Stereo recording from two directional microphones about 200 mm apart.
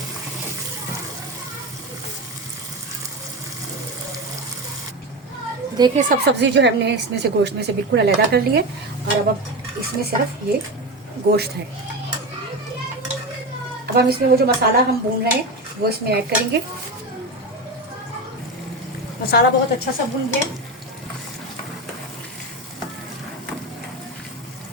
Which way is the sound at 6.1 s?
55° right (ahead or behind).